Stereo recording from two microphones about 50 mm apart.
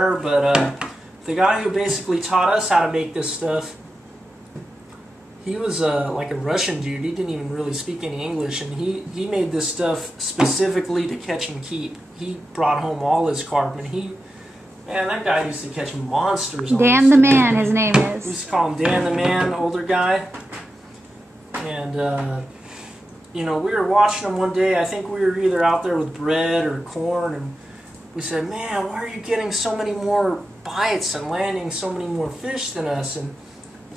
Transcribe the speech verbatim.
But uh, the guy who basically taught us how to make this stuff, he was uh, like a Russian dude. He didn't even really speak any English, and he, he made this stuff specifically to catch and keep. He brought home all his carp, and he, man, that guy used to catch monsters. Dan the Man, his name is. We used to call him Dan the Man, older guy. And, uh, you know, we were watching him one day. I think we were either out there with bread or corn, and we said, man, why are you getting so many more bites and landing so many more fish than us? And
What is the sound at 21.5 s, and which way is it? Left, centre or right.
Speech, centre.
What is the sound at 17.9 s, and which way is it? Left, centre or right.
Speech, right.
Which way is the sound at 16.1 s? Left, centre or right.
Centre.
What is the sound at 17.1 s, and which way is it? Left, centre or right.
A woman's voice, right.